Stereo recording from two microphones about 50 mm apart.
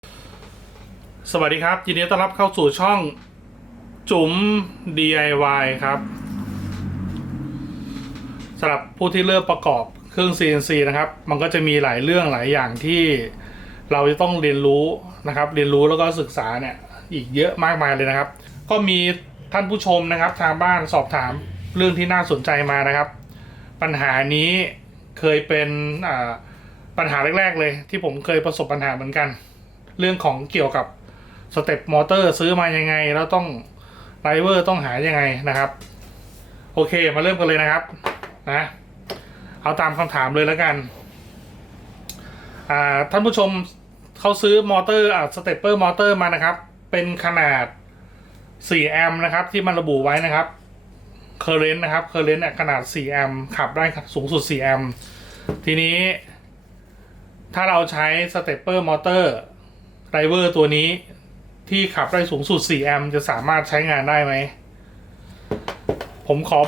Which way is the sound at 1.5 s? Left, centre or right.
Right.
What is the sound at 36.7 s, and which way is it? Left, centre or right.
Speech, right.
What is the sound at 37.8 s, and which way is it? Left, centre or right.
Speech, centre.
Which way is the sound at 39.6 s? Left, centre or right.
Centre.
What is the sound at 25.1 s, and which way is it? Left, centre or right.
Speech, centre.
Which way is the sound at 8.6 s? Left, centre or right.
Right.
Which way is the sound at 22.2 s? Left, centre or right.
Centre.